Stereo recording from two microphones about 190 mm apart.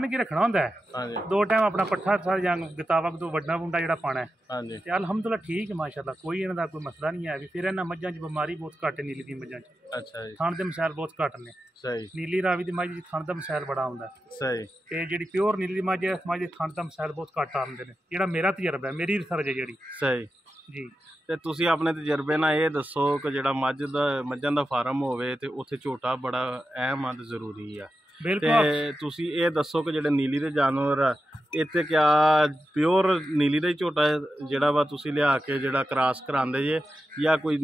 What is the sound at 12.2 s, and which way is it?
A man's voice, 5° right (ahead or behind).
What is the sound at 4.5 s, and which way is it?
A man's voice, 20° left (ahead or behind).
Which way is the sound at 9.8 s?
20° left (ahead or behind).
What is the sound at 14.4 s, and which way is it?
Speech, 20° left (ahead or behind).